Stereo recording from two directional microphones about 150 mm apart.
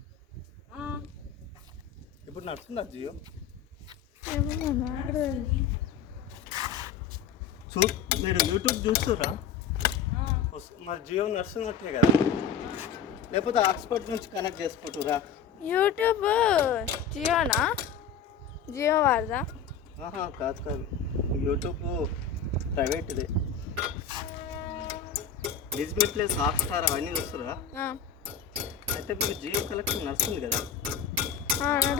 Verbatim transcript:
ఇప్పుడు నడుస్తుందా జియో? చూ మీరు యూట్యూబ్ చూస్తురా? మరి జియో నడుస్తున్నట్టే కదా, లేకపోతే హాట్స్పాట్ నుంచి కనెక్ట్ చేసుకుంటురా? యూట్యూబ్ జియోనా? జియో వాడదా? కాదు కాదు, యూట్యూబ్ ప్రైవేట్దే. డిస్నీ ప్లస్ హాట్స్టార్ అవన్నీ చూస్తురా? అయితే మీకు జియో కలెక్షన్ నడుస్తుంది కదా?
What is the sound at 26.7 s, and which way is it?
Speech, 20° left (ahead or behind).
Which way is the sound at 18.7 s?
20° left (ahead or behind).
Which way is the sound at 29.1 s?
5° left (ahead or behind).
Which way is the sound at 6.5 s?
25° right (ahead or behind).